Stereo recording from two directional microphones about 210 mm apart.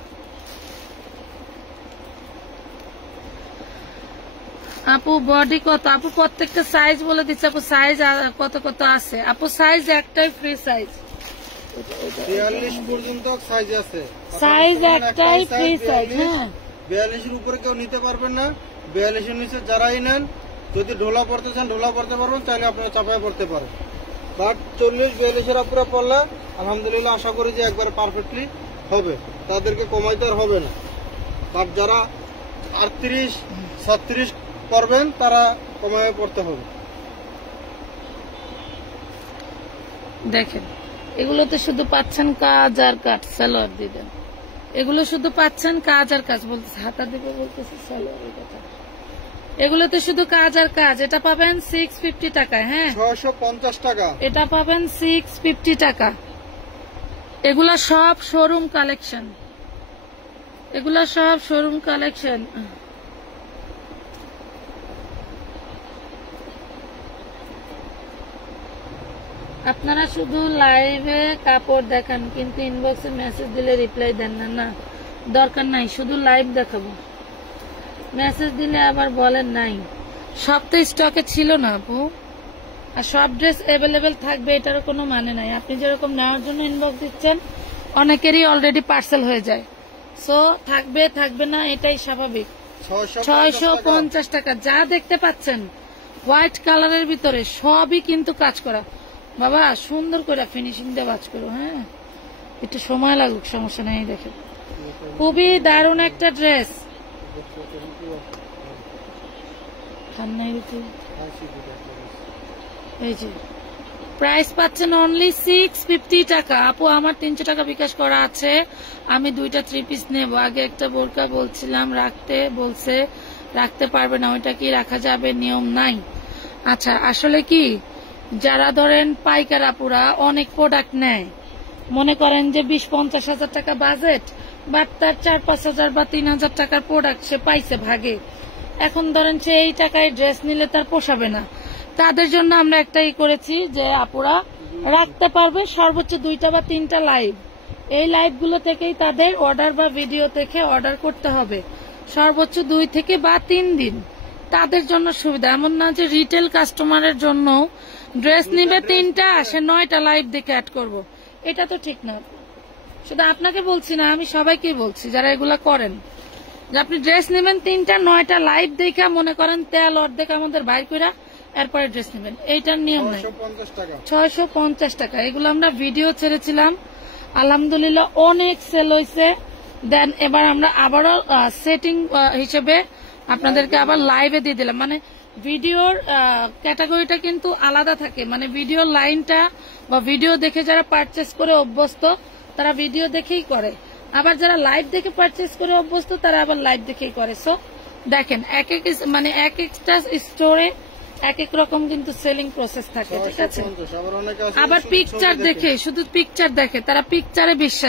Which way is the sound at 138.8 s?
35° left (ahead or behind).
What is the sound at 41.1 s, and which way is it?
Speech, 40° left (ahead or behind).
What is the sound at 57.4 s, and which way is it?
Speech, 55° left (ahead or behind).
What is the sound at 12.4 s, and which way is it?
Speech, 40° right (ahead or behind).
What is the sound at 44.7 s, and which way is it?
Speech, 40° left (ahead or behind).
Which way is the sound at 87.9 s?
45° left (ahead or behind).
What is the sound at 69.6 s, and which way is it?
Speech, 40° left (ahead or behind).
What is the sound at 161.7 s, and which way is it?
Speech, 35° left (ahead or behind).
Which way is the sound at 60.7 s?
55° left (ahead or behind).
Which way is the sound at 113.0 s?
40° left (ahead or behind).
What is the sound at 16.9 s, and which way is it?
Speech, 40° right (ahead or behind).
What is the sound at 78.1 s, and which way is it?
Speech, 40° left (ahead or behind).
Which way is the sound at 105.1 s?
35° left (ahead or behind).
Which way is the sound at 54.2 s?
35° left (ahead or behind).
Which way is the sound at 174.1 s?
40° left (ahead or behind).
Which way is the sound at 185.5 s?
35° left (ahead or behind).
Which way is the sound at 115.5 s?
40° left (ahead or behind).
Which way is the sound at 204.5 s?
40° left (ahead or behind).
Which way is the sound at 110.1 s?
35° left (ahead or behind).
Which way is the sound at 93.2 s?
45° left (ahead or behind).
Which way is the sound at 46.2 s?
45° left (ahead or behind).